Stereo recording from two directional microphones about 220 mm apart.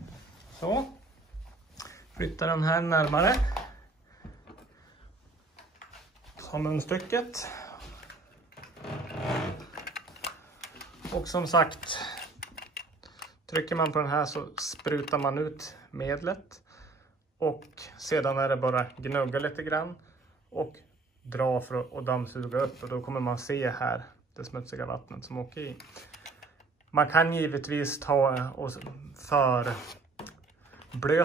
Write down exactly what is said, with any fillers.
Så. Flytta den här närmare. Ta munstycket. Och som sagt, trycker man på den här så sprutar man ut medlet. Och sedan är det bara gnugga lite grann och dra för att dammsuga upp. Och då kommer man se här det smutsiga vattnet som åker i. Man kan givetvis ta och för blöt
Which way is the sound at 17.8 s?
15° left (ahead or behind).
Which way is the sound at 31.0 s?
10° left (ahead or behind).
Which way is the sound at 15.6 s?
15° left (ahead or behind).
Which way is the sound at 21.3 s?
10° left (ahead or behind).